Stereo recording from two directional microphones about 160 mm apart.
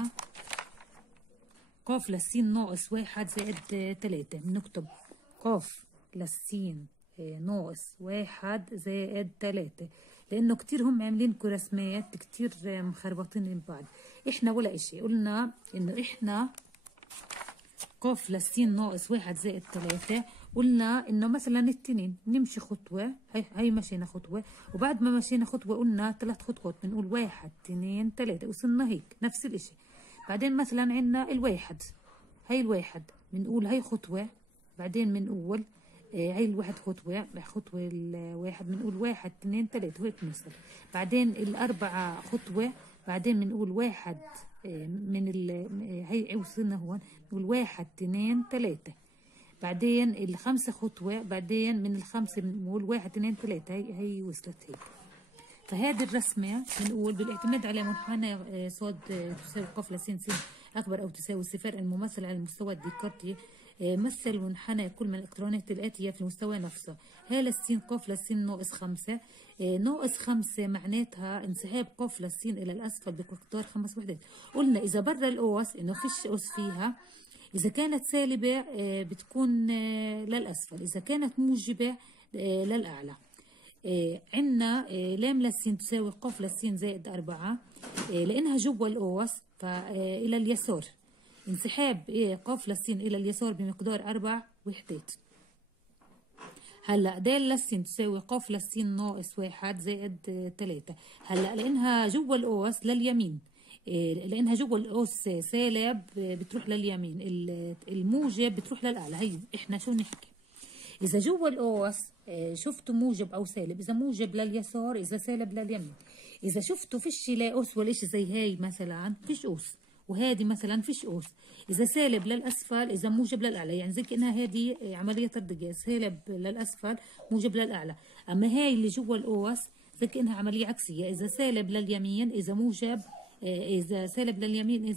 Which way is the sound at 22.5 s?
20° right (ahead or behind).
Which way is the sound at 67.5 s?
30° right (ahead or behind).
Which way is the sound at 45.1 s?
20° right (ahead or behind).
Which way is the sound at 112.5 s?
30° right (ahead or behind).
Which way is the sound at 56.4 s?
35° right (ahead or behind).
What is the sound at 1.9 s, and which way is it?
Speech, 45° right (ahead or behind).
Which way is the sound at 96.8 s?
35° right (ahead or behind).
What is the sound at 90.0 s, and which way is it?
A woman's voice, 30° right (ahead or behind).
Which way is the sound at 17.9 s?
35° right (ahead or behind).